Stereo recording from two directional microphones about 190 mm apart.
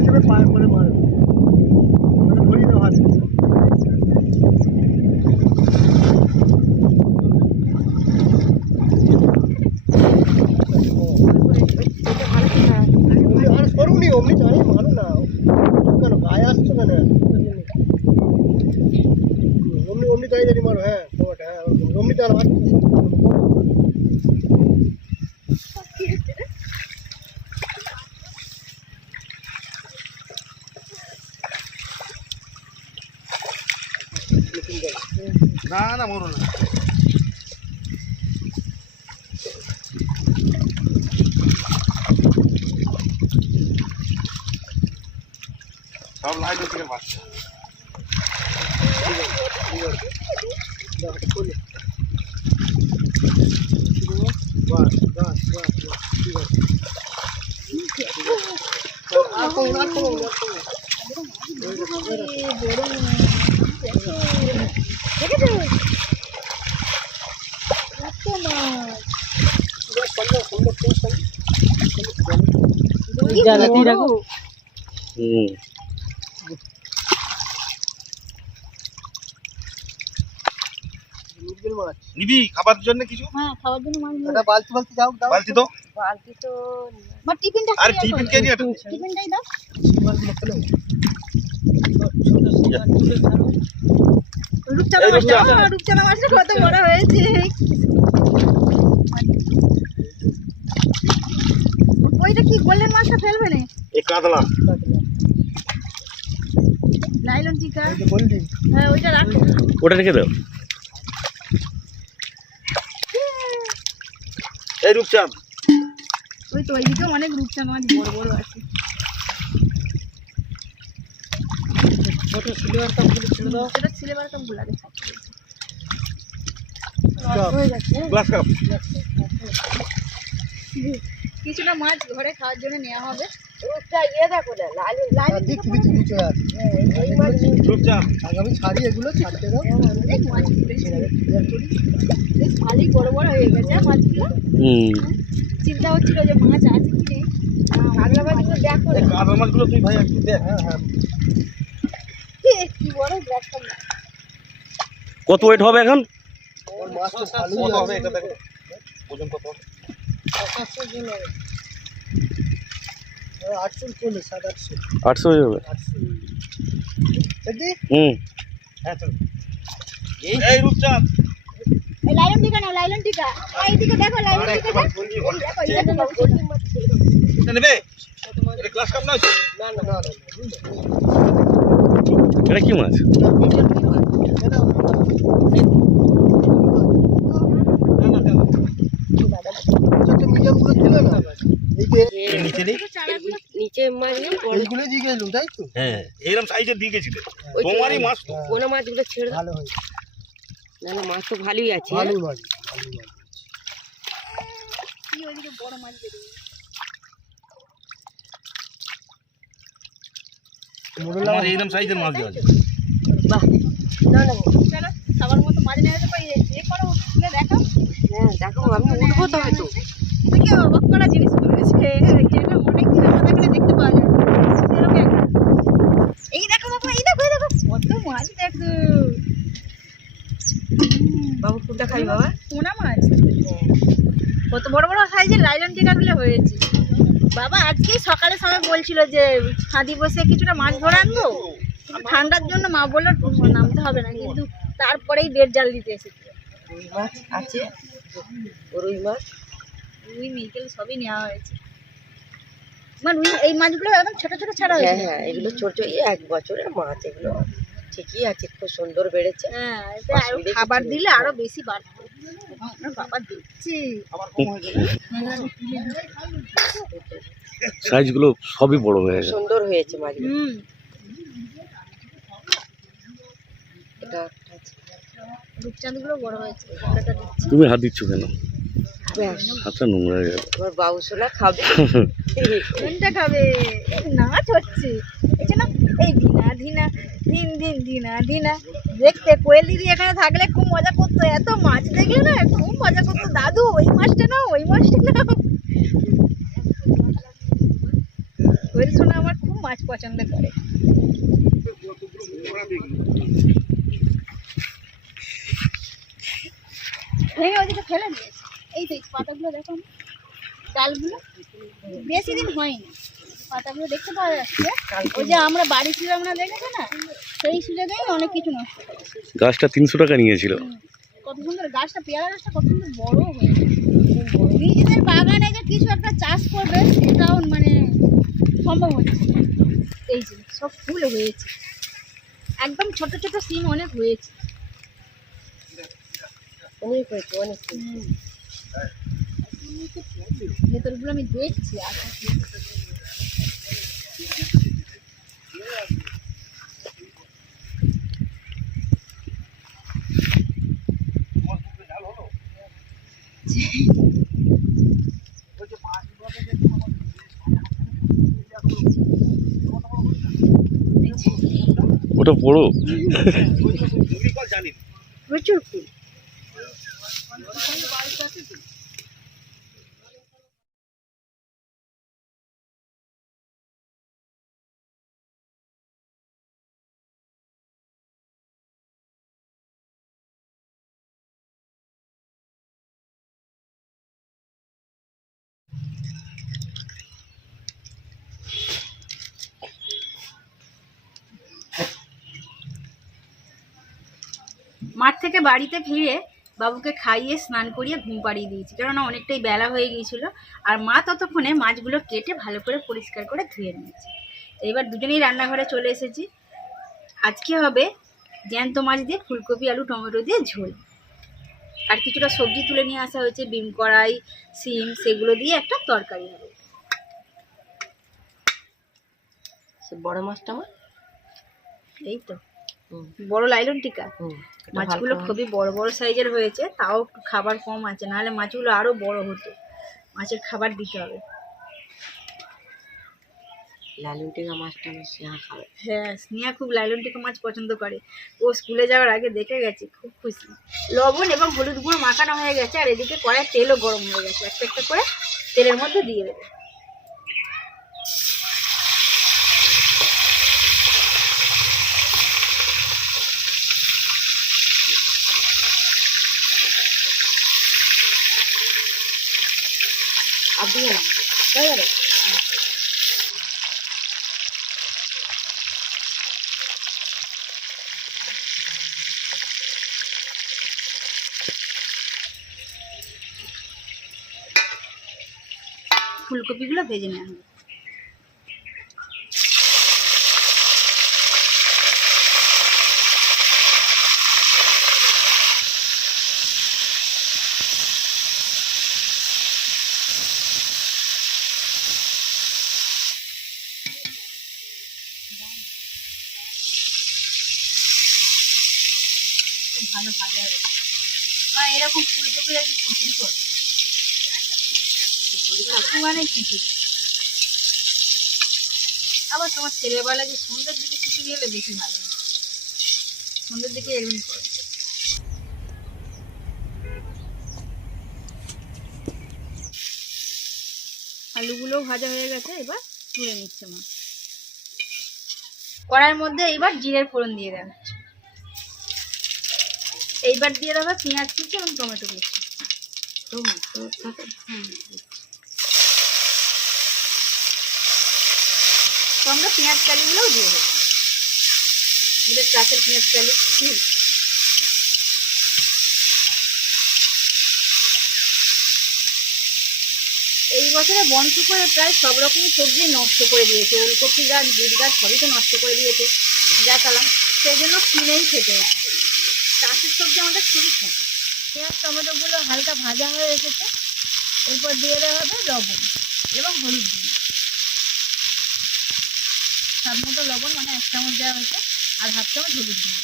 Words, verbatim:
পায়ে পরে মারে ঘড়িতে ভাসে সরুনি অমনি জানি ভালো না কেন গায়ে আসছো কেন অমনি অমনি তাই জানি মারো হ্যাঁ হ্যাঁ অমনি তার না না মরো না সব লাইট থেকে বাচ্চা নিবি খাবার জন্য কিছু হ্যাঁ খাবার জন্য মাছ এটা বালতি বালতি দাও দাও বালতি দাও বালতি তো মা টিফিনটা আরে টিফিন কে নিয়ে টিফিনটাই দাও বালতি মত লো ছোট ছোট ছাড়ো রূপচাঁদা মাছটা রূপচাঁদা মাছটা কত বড় হয়েছে ওইটা কি গোল্ডেন মাছটা ফেলবে না এই কাতলা নাইলন টিকা গোল্ডেন হ্যাঁ ওইটা রাখ ওটা রেখে দাও এই রূপচাঁদ ওই তো এইদিকে অনেক রূপচাঁদ মাছ বড় বড় আছে ছোট সিলভার কাপগুলো ছেড়ে দাও এটা সিলভার কাপগুলো আগে ছাড়তে হয়ে যাচ্ছে গ্লাস কাপ কিছুটা মাছ ঘরে খাওয়ার জন্য নেওয়া হবে ওটা ইয়ে দেখো না লাল লাল দেখি কিছু নিচে আছে এই মাছ রূপচাঁদ আগামী ছাড়ি এগুলো ছাড়তে দাও অনেক মাছ ছেড়ে দাও বেশ ভালোই বড় বড় হয়ে গেছে মাছগুলো হুম চিন্তা হচ্ছিল যে মাছ আছে কি নেই আগলা মাছগুলো দেখো এই কাতলা মাছগুলো তুই ভাই একটু দেখ হ্যাঁ হ্যাঁ কি বড় গ্লাস কাপ কত ওয়েট হবে এখন ওর মাছ তো ভালো হবে এটা দেখো ওজন কত সাতশো জন হবে আটশো চলে সাত আটশো আটশো হবে আটশো এদি হুম হ্যাঁ চল এই এই রূপচাঁদ এই লাইলন টিকা নাও লাইলন টিকা এই দিকে দেখো লাইলন টিকা দেখো এটা তো গোল্ডেন মাছ এটা নেবে এটা ক্লাস কাপ না না না না এটা কি মাছ নিচে মাছগুলো দিয়ে গেল তাই তো হ্যাঁ এরকম সাইজের দিয়ে গেছিল তোমারই মাছ তো কোন মাছগুলো ছেড়ে ভালো হয় না না মাছ তো ভালোই আছে ভালো মাছ ভালো মাছ কি ওইদিকে বড় মাছ বেরিয়ে মোড়লা এরকম সাইজের মাছ দেওয়া আছে বাহ না না চলো সবার মতো মাছ নিয়ে আসতে পারি এই করো উঠলে দেখো হ্যাঁ দেখো আমি উঠবো তো হয়তো তুই কি অবাক করা জিনিস করেছে এটা অনেক দিন আমাদের এখানে দেখতে পাওয়া যায় এরকম একটা এই দেখো বাবা এই দেখো এই দেখো কত মাছ দেখো বাবু কোনটা খাই বাবা কোনা মাছ কত বড় বড় সাইজের লাইলন টিকাগুলো হয়েছে বাবা আজকে সকালে সময় বলছিল যে খাদি বসে কিছুটা মাছ ধরে আনবো ঠান্ডার জন্য মা বললো নামতে হবে না কিন্তু তারপরেই বেড জাল দিতে এসেছে রুই মাছ আছে রুই মাছ রুই মিরকেল সবই নেওয়া হয়েছে মানে রুই এই মাছগুলো একদম ছোট ছোট ছাড়া হয়েছে হ্যাঁ হ্যাঁ এগুলো ছোট এক বছরের মাছ এগুলো ঠিকই আছে খুব সুন্দর বেড়েছে হ্যাঁ এটা আরো খাবার দিলে আরো বেশি বাড়বে বাবা দেখছি আবার কম হয়ে যাবে সাইজগুলো সবই বড় হয়েছে সুন্দর হয়েছে মাছগুলো হুম এটা রূপচাঁদগুলো বড় হয়েছে এটা দিচ্ছি তুমি হাত দিচ্ছ কেন হাতটা নোংরা হয়ে গেল আমার বাউসোলা খাবে কোনটা খাবে নাচ হচ্ছে এটা না এই দিনা দিনা দিন দিন দিনা দিনা দেখতে কোয়েল দিদি এখানে থাকলে খুব মজা করতো এত মাছ দেখলে না খুব মজা করতো দাদু ওই মাছটা না ওই মাছটা না কোয়েল সোনা আমার খুব মাছ পছন্দ করে ভেঙে ওদিকে ফেলে দিয়েছে। এই তো পাতাগুলো দেখো, ডালগুলো বেশি দিন হয়নি, পাতাগুলো দেখতে পাওয়া যাচ্ছে। ওই যে আমরা বাড়ি ছিলাম না, দেখেছো না, সেই সুযোগেই অনেক কিছু নষ্ট করেছে। গাছটা তিনশো টাকা নিয়েছিল। কত সুন্দর গাছটা, পেয়ারা গাছটা কত সুন্দর বড় হয়েছে। নিজেদের বাগানে যে কিছু একটা চাষ করবে সেটাও মানে সম্ভব হচ্ছে। এই যে সব ফুল হয়েছে, একদম ছোট ছোট সিম অনেক হয়েছে, অনেক হয়েছে অনেক। ভেতরগুলো আমি দেখছি। ওটা বড় প্রচুর ফুল। মাঠ থেকে বাড়িতে ফিরে বাবুকে খাইয়ে স্নান করিয়ে ঘুম পাড়িয়ে দিয়েছি, কেননা অনেকটাই বেলা হয়ে গিয়েছিল। আর মা ততক্ষণে মাছগুলো কেটে ভালো করে পরিষ্কার করে ধুয়ে নিয়েছে। এবার দুজনেই রান্নাঘরে চলে এসেছি। আজকে হবে জ্যান্ত মাছ দিয়ে ফুলকপি আলু টমেটো দিয়ে ঝোল, আর কিছুটা সবজি তুলে নিয়ে আসা হয়েছে, বিম কড়াই সিম, সেগুলো দিয়ে একটা তরকারি হবে। বড় মাছটা আমার এই তো বড় লাইলন টিকা, মাছগুলো খুবই বড় বড় সাইজের হয়েছে, তাও একটু খাবার কম আছে, নাহলে মাছগুলো আরো বড় হতো। মাছের খাবার দিতে হবে। লাইলন টিকা মাছটা স্নেহা খাবে। হ্যাঁ, স্নেহা খুব লাইলন টিকা মাছ পছন্দ করে। ও স্কুলে যাওয়ার আগে দেখে গেছে, খুব খুশি। লবণ এবং হলুদ গুঁড়ো মাখানো হয়ে গেছে, আর এদিকে কড়াই তেলও গরম হয়ে গেছে। একটা একটা করে তেলের মধ্যে দিয়ে দেবে। ফুলকপিগুলো ভেজে নেওয়া হবে। ভালো ভাজা হবে মা, এরকম ফুলকপি আর খিচুড়ি করবে, মানে খিচুড়ি। আবার তোমার ছেলেবেলা যে সন্ধ্যের দিকে খিচুড়ি হলে বেশি ভালো হয়, সন্ধ্যের দিকে এরকম করে। আলুগুলো ভাজা হয়ে গেছে, এবার তুলে নিচ্ছে মা। কড়াইয়ের মধ্যে এবার জিরের ফোড়ন দিয়ে দেওয়া হচ্ছে। এইবার দিয়ে দেবো পেঁয়াজ কুচি এবং টমেটো কুচি। টমেটো সঙ্গে পেঁয়াজ কালিগুলোও দিয়ে দেবো, আমাদের চাষের পেঁয়াজ কালি। এই বছরে বনশুকরে প্রায় সব রকমের সবজি নষ্ট করে দিয়েছে, ওলকপি গাছ বিট গাছ সবই তো নষ্ট করে দিয়েছে দেখালাম, সেই জন্য কিনেই খেতে হয়। চাষের সবজি আমাদের খুবই কম। পেঁয়াজ টমেটোগুলো হালকা ভাজা হয়ে এসেছে, এরপর দিয়ে দেওয়া হবে লবণ এবং হলুদ দিয়ে স্বাদ মতো লবণ, মানে এক চামচ দেওয়া হয়েছে, আর হাফ চামচ হলুদ দিয়ে।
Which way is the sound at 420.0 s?
15° right (ahead or behind).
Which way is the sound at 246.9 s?
20° right (ahead or behind).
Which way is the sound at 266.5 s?
15° left (ahead or behind).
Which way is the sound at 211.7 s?
25° left (ahead or behind).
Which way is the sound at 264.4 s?
5° right (ahead or behind).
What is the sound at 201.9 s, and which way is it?
Speech, 10° right (ahead or behind).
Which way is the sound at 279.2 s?
15° right (ahead or behind).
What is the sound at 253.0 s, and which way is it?
A woman's voice, 15° left (ahead or behind).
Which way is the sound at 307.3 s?
10° left (ahead or behind).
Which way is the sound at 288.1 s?
10° right (ahead or behind).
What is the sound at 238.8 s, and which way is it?
A woman's voice, 10° left (ahead or behind).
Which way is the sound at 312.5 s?
25° right (ahead or behind).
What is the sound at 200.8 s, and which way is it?
Speech, 35° right (ahead or behind).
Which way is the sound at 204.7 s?
10° left (ahead or behind).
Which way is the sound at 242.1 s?
15° left (ahead or behind).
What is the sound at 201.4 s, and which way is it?
Speech, 50° right (ahead or behind).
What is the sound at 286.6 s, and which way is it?
Speech, 10° left (ahead or behind).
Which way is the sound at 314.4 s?
15° left (ahead or behind).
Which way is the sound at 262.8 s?
10° left (ahead or behind).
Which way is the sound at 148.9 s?
5° left (ahead or behind).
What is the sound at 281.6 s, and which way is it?
Speech, centre (ahead or behind).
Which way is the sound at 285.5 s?
10° left (ahead or behind).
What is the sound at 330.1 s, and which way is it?
Speech, centre (ahead or behind).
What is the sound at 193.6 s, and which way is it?
Speech, 65° right (ahead or behind).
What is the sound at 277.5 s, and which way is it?
Speech, 5° right (ahead or behind).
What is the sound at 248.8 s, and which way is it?
Speech, 10° right (ahead or behind).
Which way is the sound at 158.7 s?
5° right (ahead or behind).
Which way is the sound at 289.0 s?
Centre (ahead or behind).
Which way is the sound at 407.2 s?
Centre (ahead or behind).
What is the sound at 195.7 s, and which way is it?
A man's voice, 35° left (ahead or behind).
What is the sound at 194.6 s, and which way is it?
Speech, 25° right (ahead or behind).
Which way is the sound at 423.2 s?
Centre (ahead or behind).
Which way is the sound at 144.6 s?
5° right (ahead or behind).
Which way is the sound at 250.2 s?
5° left (ahead or behind).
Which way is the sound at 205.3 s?
25° left (ahead or behind).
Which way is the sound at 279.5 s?
Centre (ahead or behind).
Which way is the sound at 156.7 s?
10° right (ahead or behind).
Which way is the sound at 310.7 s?
20° right (ahead or behind).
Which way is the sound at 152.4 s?
5° left (ahead or behind).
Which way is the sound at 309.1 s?
25° right (ahead or behind).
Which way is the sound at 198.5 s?
60° right (ahead or behind).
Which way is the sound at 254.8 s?
15° right (ahead or behind).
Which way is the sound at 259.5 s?
5° left (ahead or behind).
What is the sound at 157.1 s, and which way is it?
Speech, 25° right (ahead or behind).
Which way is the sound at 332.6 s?
5° left (ahead or behind).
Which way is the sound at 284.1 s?
10° left (ahead or behind).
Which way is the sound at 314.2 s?
10° right (ahead or behind).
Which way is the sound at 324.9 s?
Centre (ahead or behind).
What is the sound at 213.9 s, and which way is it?
Speech, 15° right (ahead or behind).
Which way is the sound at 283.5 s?
30° left (ahead or behind).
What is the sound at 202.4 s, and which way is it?
Speech, 10° left (ahead or behind).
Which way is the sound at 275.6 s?
5° left (ahead or behind).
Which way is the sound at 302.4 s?
50° left (ahead or behind).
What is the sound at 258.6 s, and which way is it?
Speech, 15° right (ahead or behind).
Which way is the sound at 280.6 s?
25° right (ahead or behind).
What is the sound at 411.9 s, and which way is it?
Speech, 5° left (ahead or behind).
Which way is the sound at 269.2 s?
10° right (ahead or behind).